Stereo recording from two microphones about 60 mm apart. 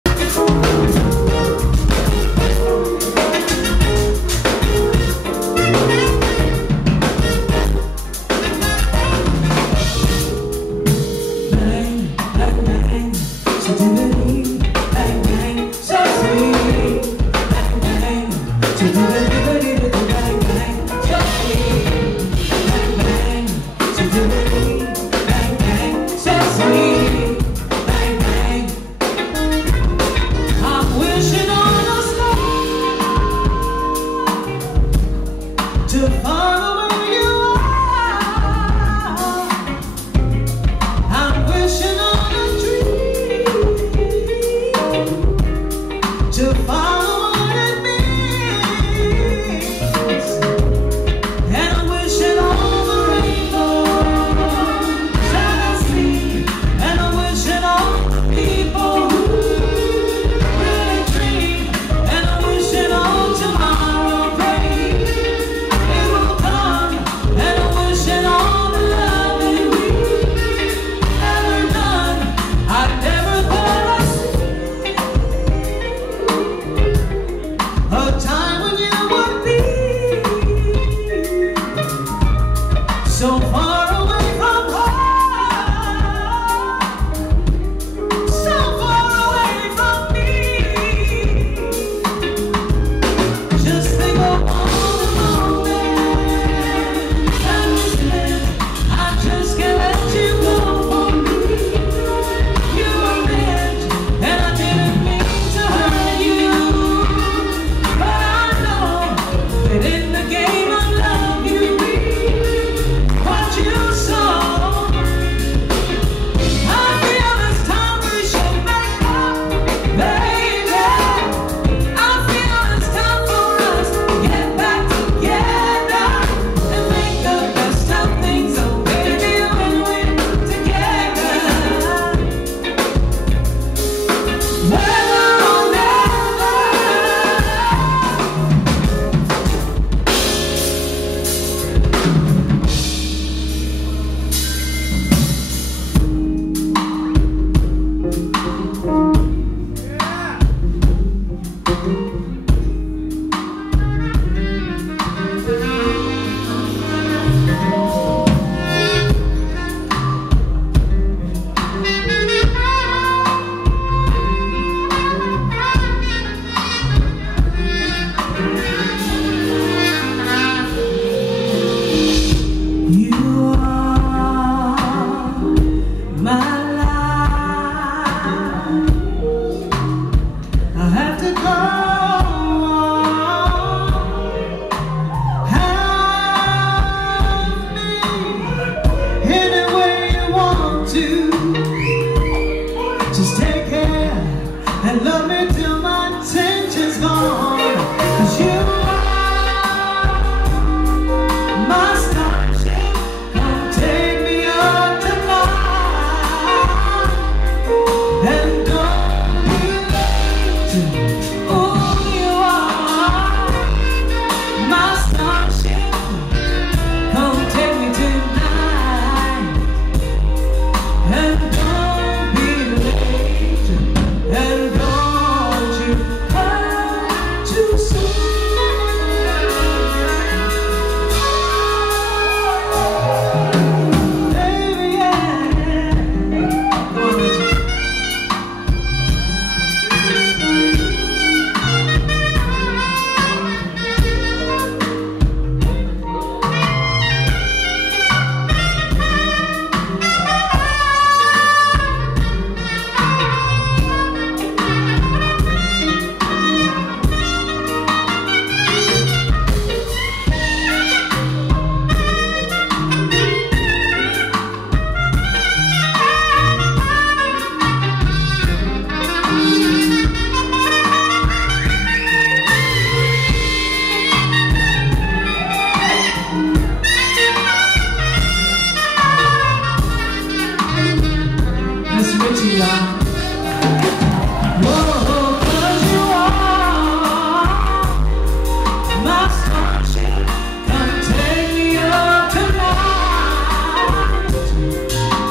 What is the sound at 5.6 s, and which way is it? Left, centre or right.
Music, centre.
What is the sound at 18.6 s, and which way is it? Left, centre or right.
Music, centre.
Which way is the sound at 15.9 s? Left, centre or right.
Centre.